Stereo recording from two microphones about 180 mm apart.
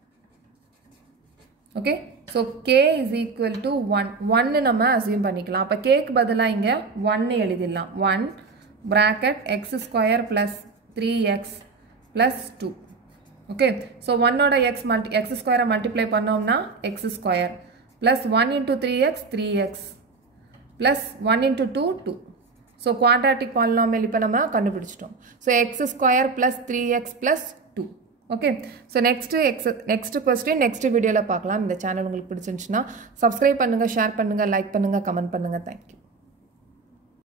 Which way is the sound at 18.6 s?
70° right (ahead or behind).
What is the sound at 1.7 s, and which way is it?
A woman's voice, 65° right (ahead or behind).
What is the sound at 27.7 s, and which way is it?
A woman's voice, 70° right (ahead or behind).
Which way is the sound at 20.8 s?
70° right (ahead or behind).